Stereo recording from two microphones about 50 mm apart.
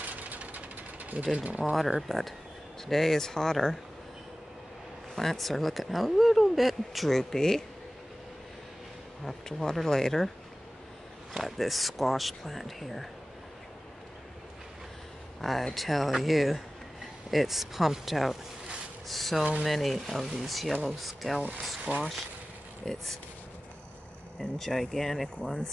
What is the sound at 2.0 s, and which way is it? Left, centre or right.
Speech, centre.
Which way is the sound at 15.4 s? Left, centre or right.
Centre.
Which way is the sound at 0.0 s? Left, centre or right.
Right.